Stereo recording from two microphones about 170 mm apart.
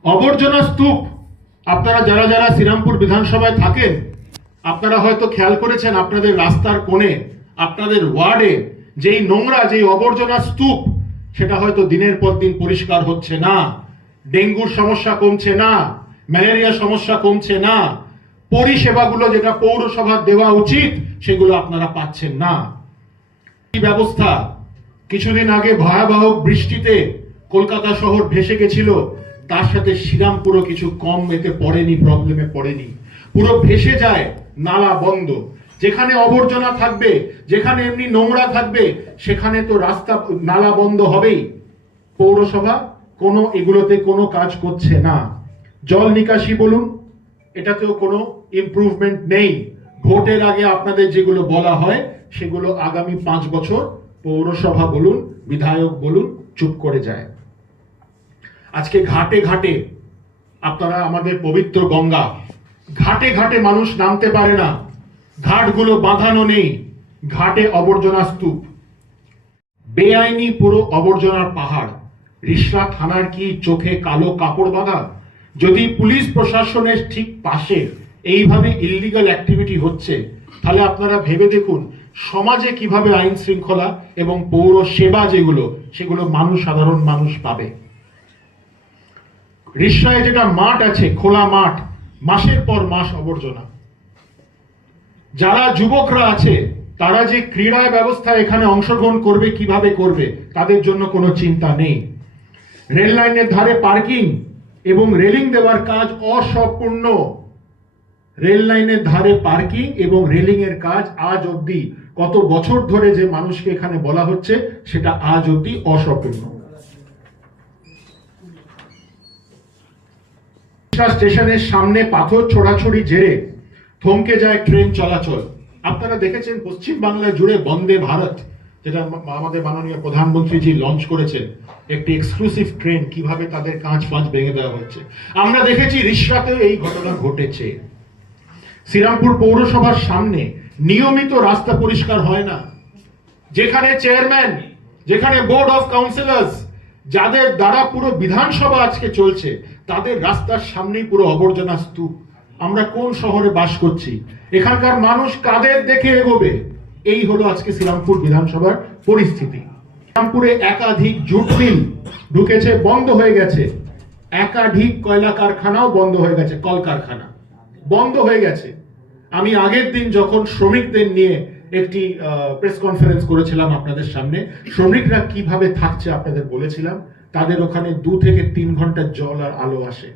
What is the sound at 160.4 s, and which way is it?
Speech, 55° right (ahead or behind).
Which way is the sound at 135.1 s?
50° right (ahead or behind).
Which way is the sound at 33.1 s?
60° right (ahead or behind).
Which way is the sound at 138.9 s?
50° right (ahead or behind).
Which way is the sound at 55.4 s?
60° right (ahead or behind).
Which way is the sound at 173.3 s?
60° right (ahead or behind).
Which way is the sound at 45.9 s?
55° right (ahead or behind).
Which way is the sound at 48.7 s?
55° right (ahead or behind).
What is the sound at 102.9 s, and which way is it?
A man's voice, 60° right (ahead or behind).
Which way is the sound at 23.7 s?
50° right (ahead or behind).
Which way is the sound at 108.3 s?
55° right (ahead or behind).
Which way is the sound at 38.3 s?
60° right (ahead or behind).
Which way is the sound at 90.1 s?
55° right (ahead or behind).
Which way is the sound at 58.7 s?
55° right (ahead or behind).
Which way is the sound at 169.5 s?
60° right (ahead or behind).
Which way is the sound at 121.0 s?
65° right (ahead or behind).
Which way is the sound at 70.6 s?
50° right (ahead or behind).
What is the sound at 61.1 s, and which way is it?
Speech, 60° right (ahead or behind).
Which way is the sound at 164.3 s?
55° right (ahead or behind).